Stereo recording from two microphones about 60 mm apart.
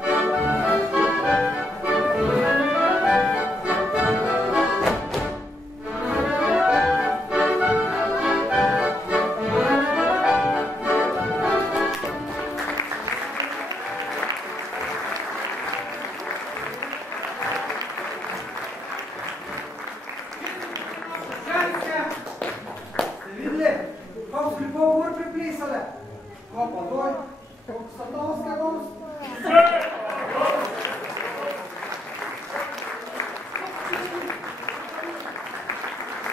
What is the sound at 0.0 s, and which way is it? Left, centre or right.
Music, right.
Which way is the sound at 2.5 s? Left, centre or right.
Centre.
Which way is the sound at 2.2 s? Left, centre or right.
Centre.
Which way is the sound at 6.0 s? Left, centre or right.
Centre.